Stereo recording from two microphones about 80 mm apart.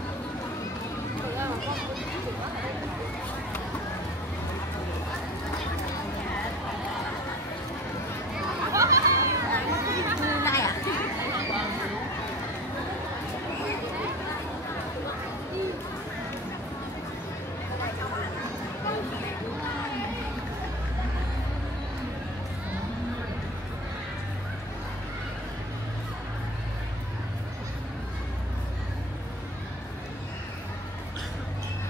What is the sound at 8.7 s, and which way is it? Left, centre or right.
Chatter, right.